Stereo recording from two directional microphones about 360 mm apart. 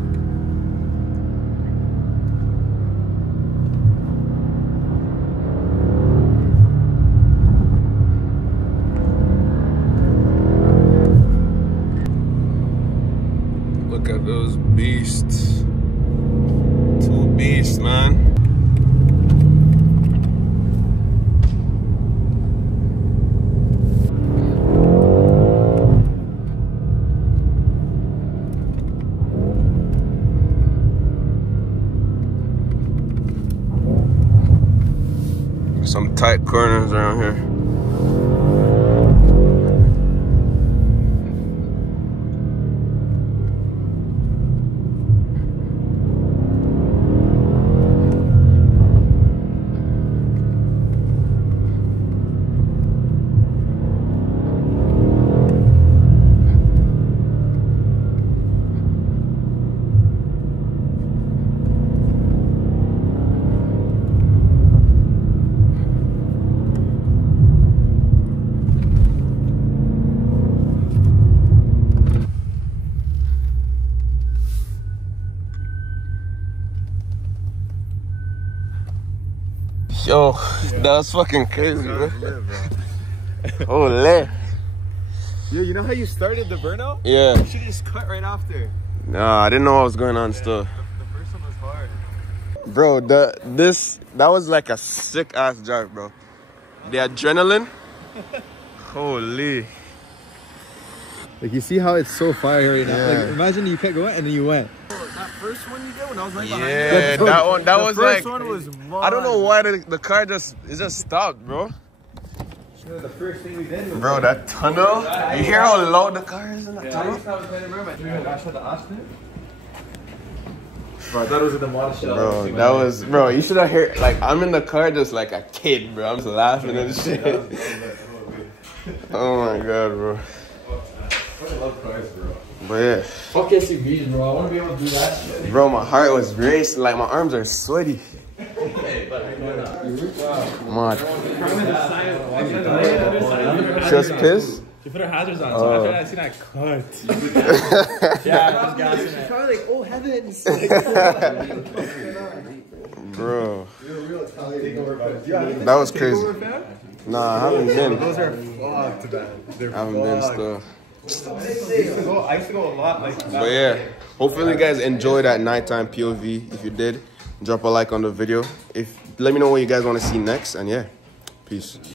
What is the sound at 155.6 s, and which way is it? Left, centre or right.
A man's voice, centre.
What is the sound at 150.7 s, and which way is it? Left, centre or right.
A man's voice, centre.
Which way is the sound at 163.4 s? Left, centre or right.
Centre.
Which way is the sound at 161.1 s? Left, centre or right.
Centre.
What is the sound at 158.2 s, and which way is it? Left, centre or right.
Speech, right.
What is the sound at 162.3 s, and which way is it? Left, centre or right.
Speech, right.